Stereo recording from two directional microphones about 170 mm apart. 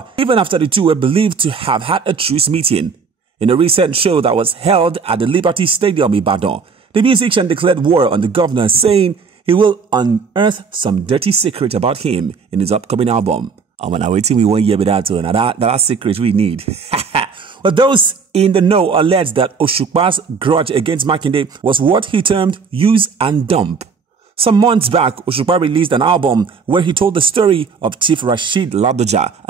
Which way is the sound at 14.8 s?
35° right (ahead or behind).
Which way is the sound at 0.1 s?
30° right (ahead or behind).